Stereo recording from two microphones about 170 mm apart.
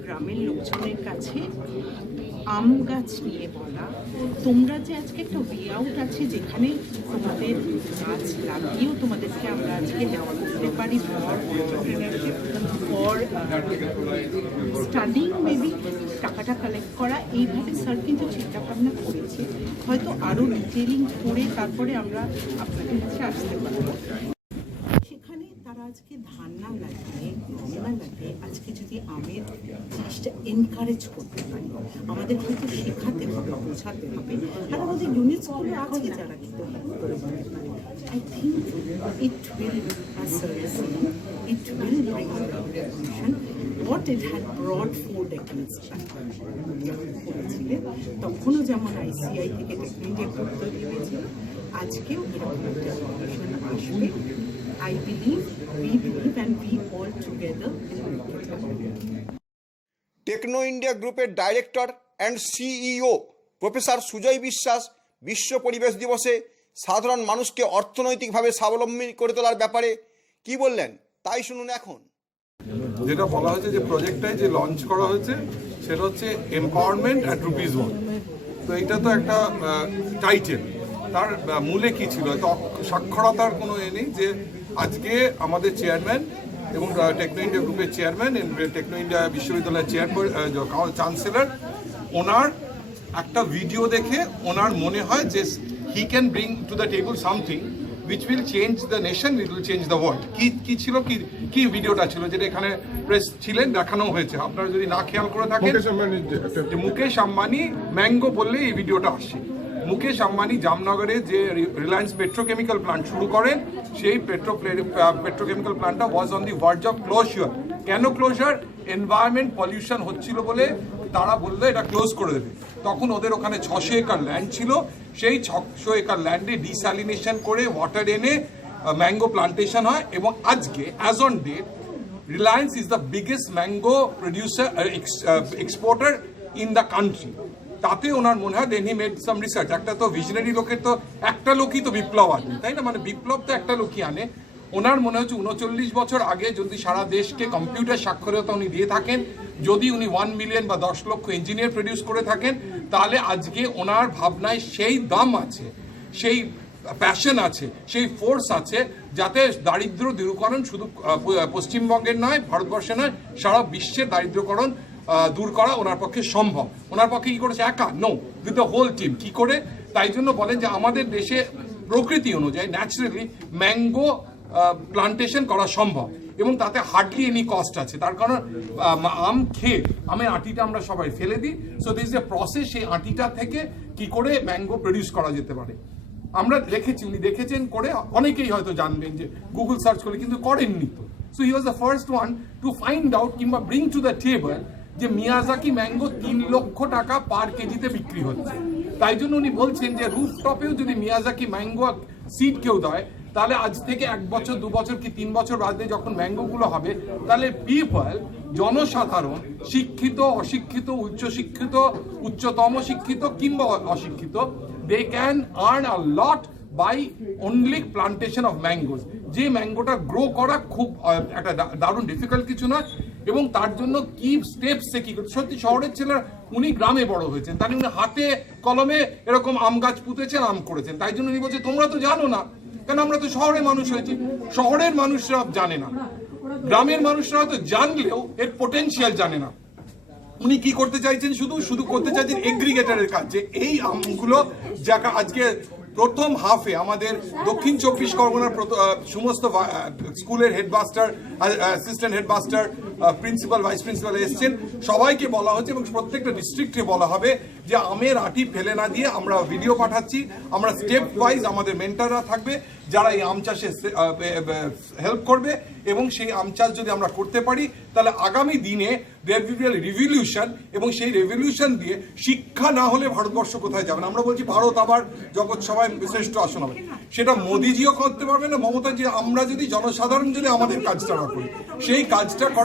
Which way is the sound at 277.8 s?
30° right (ahead or behind).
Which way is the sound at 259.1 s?
10° right (ahead or behind).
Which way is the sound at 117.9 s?
5° left (ahead or behind).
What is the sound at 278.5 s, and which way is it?
A man's voice, 10° right (ahead or behind).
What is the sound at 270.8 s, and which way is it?
A man's voice, 10° right (ahead or behind).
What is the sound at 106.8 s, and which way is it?
A man's voice, 5° left (ahead or behind).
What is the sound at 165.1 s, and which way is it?
A man's voice, 5° right (ahead or behind).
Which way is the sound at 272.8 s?
10° right (ahead or behind).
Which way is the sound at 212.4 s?
Centre (ahead or behind).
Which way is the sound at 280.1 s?
10° right (ahead or behind).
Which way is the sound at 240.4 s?
10° right (ahead or behind).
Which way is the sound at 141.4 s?
5° right (ahead or behind).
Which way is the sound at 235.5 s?
5° right (ahead or behind).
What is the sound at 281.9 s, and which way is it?
A man's voice, 10° right (ahead or behind).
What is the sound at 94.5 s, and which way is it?
A man's voice, 5° right (ahead or behind).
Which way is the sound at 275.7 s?
10° right (ahead or behind).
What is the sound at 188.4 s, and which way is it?
A man's voice, 5° left (ahead or behind).